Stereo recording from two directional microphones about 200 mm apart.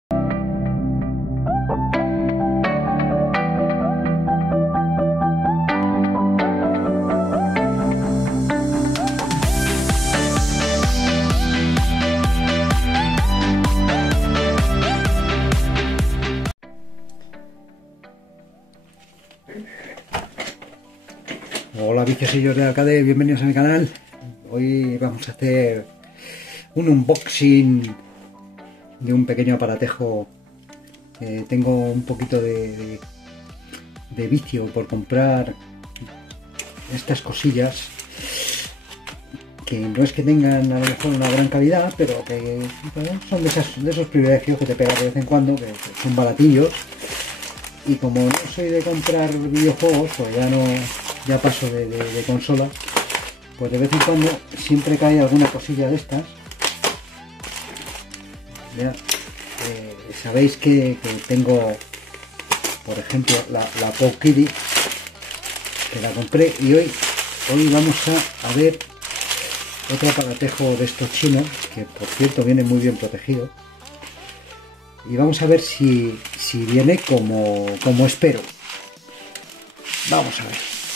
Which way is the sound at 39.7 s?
50° left (ahead or behind).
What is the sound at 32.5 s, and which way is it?
Music, centre (ahead or behind).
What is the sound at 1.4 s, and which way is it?
Music, centre (ahead or behind).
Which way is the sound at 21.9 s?
45° left (ahead or behind).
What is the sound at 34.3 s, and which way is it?
Speech, 45° left (ahead or behind).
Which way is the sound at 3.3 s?
Centre (ahead or behind).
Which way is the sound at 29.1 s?
45° left (ahead or behind).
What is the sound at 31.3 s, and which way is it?
Speech, 45° left (ahead or behind).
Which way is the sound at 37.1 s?
45° left (ahead or behind).